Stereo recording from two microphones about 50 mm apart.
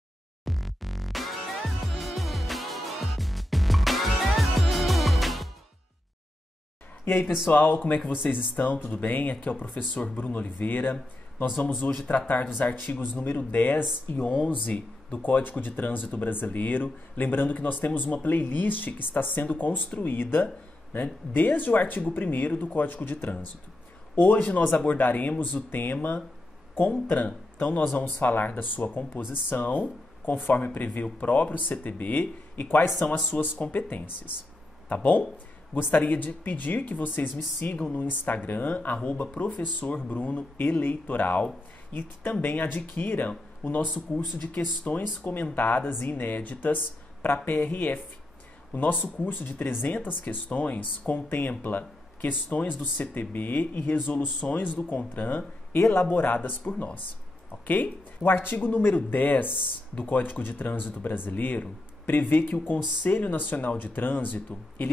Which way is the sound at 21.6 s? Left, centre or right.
Left.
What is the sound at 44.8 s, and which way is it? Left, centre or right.
Speech, left.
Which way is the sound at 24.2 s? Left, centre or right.
Left.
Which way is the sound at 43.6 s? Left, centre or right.
Left.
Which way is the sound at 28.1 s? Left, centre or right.
Left.